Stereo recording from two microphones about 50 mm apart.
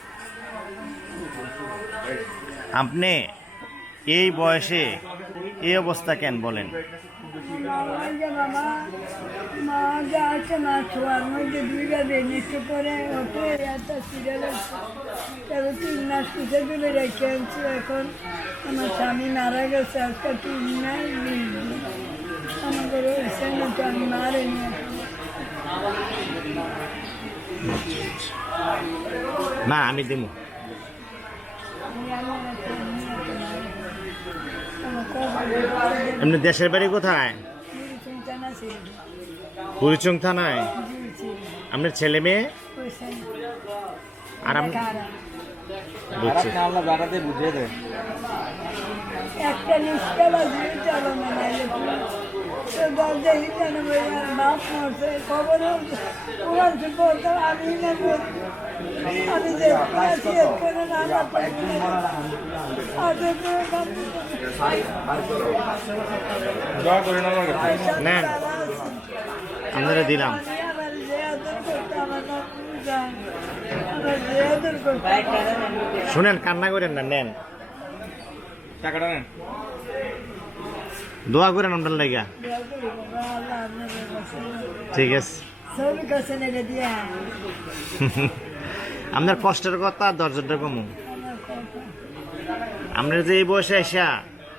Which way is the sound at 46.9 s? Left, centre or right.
Right.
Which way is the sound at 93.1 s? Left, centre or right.
Centre.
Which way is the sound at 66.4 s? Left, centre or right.
Centre.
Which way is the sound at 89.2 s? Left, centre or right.
Centre.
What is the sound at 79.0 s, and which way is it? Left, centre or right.
A man's voice, right.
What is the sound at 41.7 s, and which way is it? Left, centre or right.
A man's voice, centre.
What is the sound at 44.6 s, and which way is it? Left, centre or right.
Speech, centre.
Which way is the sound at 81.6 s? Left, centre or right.
Left.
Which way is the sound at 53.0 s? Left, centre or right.
Centre.